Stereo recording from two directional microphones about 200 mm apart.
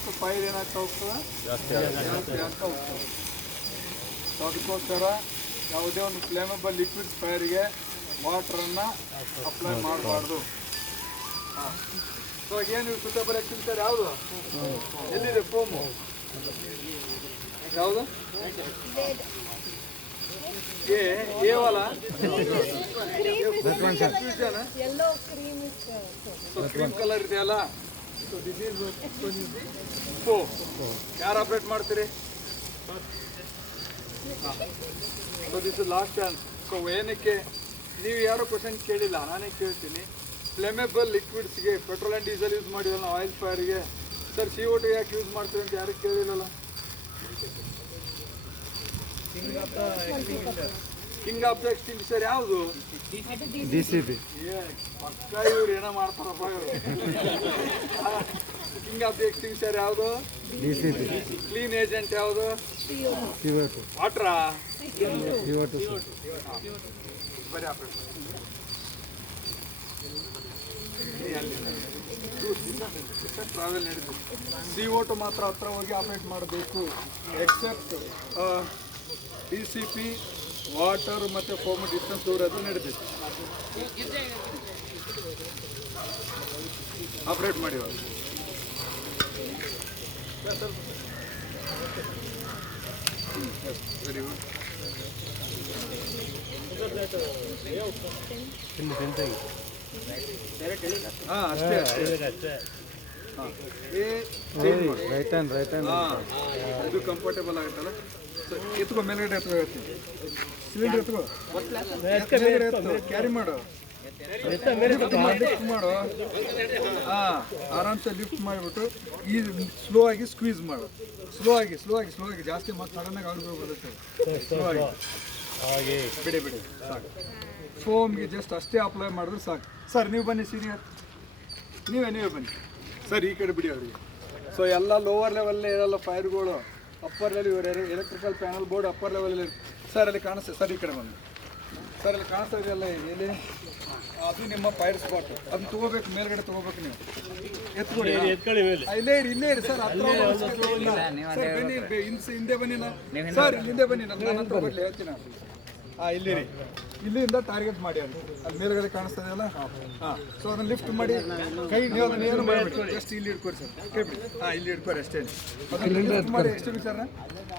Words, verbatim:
ಪೈರು ಏನಾಗ್ತಾ ಹೋಗ್ತದೆ, ಜಾಸ್ತಿ ಜಾಸ್ತಿ ಆಗ್ತಾ ಹೋಗ್ತದೆ. ಸೊ ಅದಕ್ಕೋಸ್ಕರ ಯಾವುದೇ ಒಂದು ಫ್ಲೇಮಬಲ್ ಲಿಕ್ವಿಡ್ ಪೈರಿಗೆ ವಾಟ್ರನ್ನು ಅಪ್ಲೈ ಮಾಡಬಾರ್ದು. ಹಾಂ, ಸೊ ಏನು ಸೂಟಬಲ್ ಎಕ್ಸ್ಟಿಂಗ್ವಿಷರ್ ಯಾವುದು? ಎಲ್ಲಿದೆ ಫೋಮು? ಯಾವುದು? ये ये वाला yellow cream so cream color ಇದೆಯಲ್ಲ, so this is ಫೋ. ಯಾರು ಆಪರೇಟ್ ಮಾಡ್ತೀರಿ? So this is last chance. So ಏನಕ್ಕೆ ನೀವು ಯಾರು ಕ್ವಶನ್ ಕೇಳಿಲ್ಲ, ನಾನೇ ಕೇಳ್ತೀನಿ. Flammable ಲಿಕ್ವಿಡ್ಸ್ಗೆ petrol and diesel use ಮಾಡಿವಲ್ಲ ನಾವು oil ಫೈರ್ಗೆ, sir C O to ಯಾಕೆ ಯೂಸ್ ಮಾಡ್ತೀವಿ ಅಂತ ಯಾರಿಗೆ ಕೇಳಿಲ್ಲಲ್ಲ? ಕಿಂಗ್ ಆಫ್ ದ ಎಕ್ಸ್ಟಿಂಗ್ವಿಷರ್ ಯಾವುದು? D C B. ಪಕ್ಕ ಇವ್ರು ಏನೋ ಮಾಡ್ತಾರಪ್ಪ ಇವರು. ಕಿಂಗ್ ಆಫ್ ದ ಎಕ್ಸ್ಟಿಂಗ್ವಿಷರ್ ಯಾವುದು? D C B. Clean agent ಯಾವುದು? ವಾಟ್ರಾ? ಬರೀ ಆಪರೇಟ್ ಟ್ರಾವೆಲ್ ನಡೆದು ಸಿ ಓ ಟು ಮಾತ್ರ ಹತ್ರ ಹೋಗಿ ಆಪರೇಟ್ ಮಾಡಬೇಕು. Accept D C P, water ಮತ್ತು ಫೋಮ್ ಡಿಸ್ಟೆನ್ಸ್ ದೂರ ಅದು ನಡೆದಿತ್ತು ಆಪರೇಟ್ ಮಾಡಿವ. Very good. ಹಾಂ ಅಷ್ಟೇ ಅಷ್ಟೇ. ರೈಟ್ ಹ್ಯಾಂಡ್ ರೈಟ್ ಹ್ಯಾಂಡ್ ಹಾಂ, ಇದು ಕಂಫರ್ಟೇಬಲ್ ಆಗುತ್ತಲ್ಲ. ಸೊ ಎತ್ಕೋ, ಮೇಲ್ಗಡೆ ಎತ್ಕೋ, ಹೇಳ್ತೀನಿ. ಸಿಲಿಂಡರ್ ಎತ್ಕೋ, ಮೇಲ್ಗಡೆ ಎತ್ತು, ಕ್ಯಾರಿ ಮಾಡು, ಲಿಫ್ಟ್ ಮಾಡು. ಹಾಂ, ಆರಾಮ್ಸೆ ಲಿಫ್ಟ್ ಮಾಡಿಬಿಟ್ಟು ಈ ಸ್ಲೋ ಆಗಿ ಸ್ಕ್ವೀಸ್ ಮಾಡು. ಸ್ಲೋ ಆಗಿ ಸ್ಲೋ ಆಗಿ ಸ್ಲೋ ಆಗಿ ಜಾಸ್ತಿ ಮತ್ತೆ ಸಡನ್ನಾಗಿ ಅವ್ರಿಗೆ ಬರುತ್ತೆ. ಸ್ಲೋ ಆಗಿ ಬಿಡಿ ಬಿಡಿ ಸಾಕು. ಫೋಮ್ಗೆ ಜಸ್ಟ್ ಅಷ್ಟೇ ಅಪ್ಲೈ ಮಾಡಿದ್ರೆ ಸಾಕು. ಸರ್ ನೀವು ಬನ್ನಿ ಸೀನಿಯರ್, ನೀವೇ ನೀವೇ ಬನ್ನಿ ಸರ್, ಈ ಕಡೆ ಬಿಡಿ ಅವರಿಗೆ. ಸೊ ಎಲ್ಲ ಲೋವರ್ ಲೆವೆಲ್ಲೇ ಇರಲ್ಲ ಫೈರ್ಗಳು, ಅಪ್ಪರ್ ಲೆವೆಲ್ ಇವರು ಎಲೆಕ್ಟ್ರಿಕಲ್ ಪ್ಯಾನಲ್ ಬೋರ್ಡ್ ಅಪ್ಪರ್ ಲೆವೆಲಲ್ಲಿ. ಸರ್ ಅಲ್ಲಿ ಕಾಣಿಸ್ತದೆ, ಸರ್ ಈ ಕಡೆ ಬಂದು ಸರ್ ಅಲ್ಲಿ ಕಾಣಿಸ್ತಾ ಇದೆಯಲ್ಲ ಎಲ್ಲಿ, ಅದು ನಿಮ್ಮ ಫೈರ್ ಸ್ಪಾಟ್. ಅದನ್ನ ತೊಗೋಬೇಕು, ಮೇಲ್ಗಡೆ ತೊಗೋಬೇಕು ನೀವು. ಎತ್ಕೊಳ್ಳಿ, ಇಲ್ಲೇ ಇರಿ ಇಲ್ಲೇ ಇರಿ ಸರ್, ಹತ್ರ ಸರ್ ಬನ್ನಿ, ಹಿಂದೆ ಬನ್ನಿ ನಾ ಸರ್, ಹಿಂದೆ ಬನ್ನಿ, ನನ್ನ ಹತ್ರ ಬರಲಿ ಹೇಳ್ತೀನಿ. ಹಾಂ ಇಲ್ಲಿರಿ, ಇಲ್ಲಿಂದ ಟಾರ್ಗೆಟ್ ಮಾಡಿ ಅಲ್ಲಿ ಅಲ್ಲಿ ಮೇಲ್ಗಡೆ ಕಾಣಿಸ್ತಾ ಇದೆಯಲ್ಲ. ಹಾಂ, ಸೊ ಅದನ್ನು ಲಿಫ್ಟ್ ಮಾಡಿ ಕೈ ನೀವು ಅದನ್ನು ಏನು ಮಾಡಬೇಕು, ಜಸ್ಟ್ ಇಲ್ಲಿ ಇಟ್ಕೊರಿ ಸರ್, ಕೈ ಬಿಡಿ. ಹಾಂ ಇಲ್ಲಿ ಇಟ್ಕೊರಿ ಅಷ್ಟೇ. ಅದನ್ನು ಲಿಫ್ಟ್ ಮಾಡಿ ಎಕ್ಸ್ಟಿಂಗ್ವಿಷರ್ನ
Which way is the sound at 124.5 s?
55° left (ahead or behind).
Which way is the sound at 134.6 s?
10° left (ahead or behind).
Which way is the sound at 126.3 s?
Centre (ahead or behind).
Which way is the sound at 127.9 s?
5° left (ahead or behind).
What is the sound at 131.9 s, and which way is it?
Speech, centre (ahead or behind).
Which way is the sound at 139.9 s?
Centre (ahead or behind).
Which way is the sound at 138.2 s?
Centre (ahead or behind).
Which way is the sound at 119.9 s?
5° left (ahead or behind).